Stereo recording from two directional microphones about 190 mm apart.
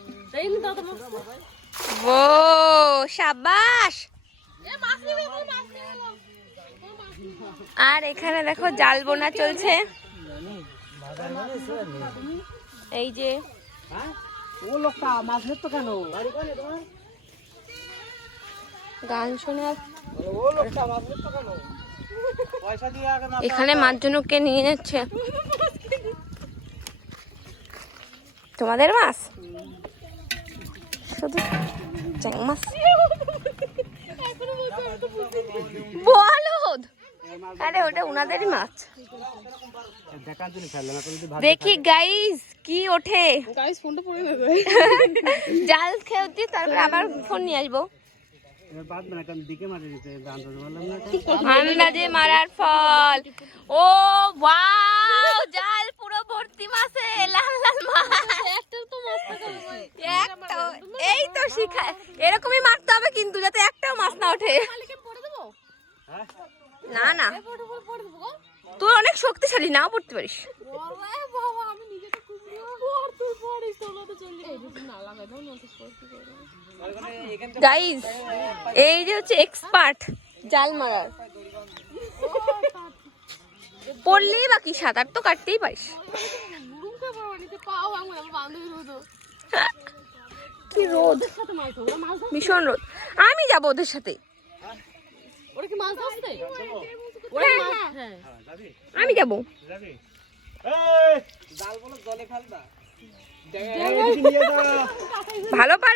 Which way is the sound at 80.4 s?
30° right (ahead or behind).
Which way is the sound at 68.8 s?
5° right (ahead or behind).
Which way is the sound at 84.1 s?
10° right (ahead or behind).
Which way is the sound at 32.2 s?
20° right (ahead or behind).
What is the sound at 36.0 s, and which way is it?
Speech, 15° right (ahead or behind).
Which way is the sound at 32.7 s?
45° right (ahead or behind).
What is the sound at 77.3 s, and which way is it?
A woman's voice, 50° right (ahead or behind).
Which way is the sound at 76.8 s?
35° right (ahead or behind).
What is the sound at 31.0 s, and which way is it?
Music, 15° right (ahead or behind).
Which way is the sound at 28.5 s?
15° right (ahead or behind).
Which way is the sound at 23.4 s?
Centre (ahead or behind).